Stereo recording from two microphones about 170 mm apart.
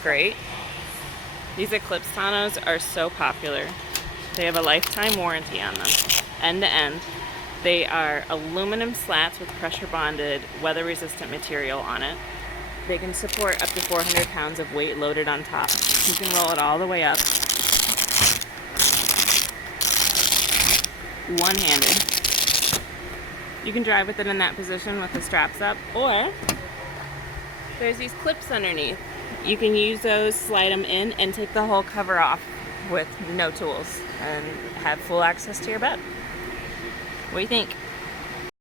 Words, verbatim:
Great. These Eclipse tonneaus are so popular. They have a lifetime warranty on them, end to end. They are aluminum slats with pressure bonded, weather resistant material on it. They can support up to four hundred pounds of weight loaded on top. You can roll it all the way up, one-handed. You can drive with it in that position with the straps up, or there's these clips underneath. You can use those, slide them in, and take the whole cover off with no tools and have full access to your bed. What do you think?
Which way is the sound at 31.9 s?
10° left (ahead or behind).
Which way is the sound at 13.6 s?
25° left (ahead or behind).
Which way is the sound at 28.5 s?
50° left (ahead or behind).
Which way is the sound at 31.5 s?
20° left (ahead or behind).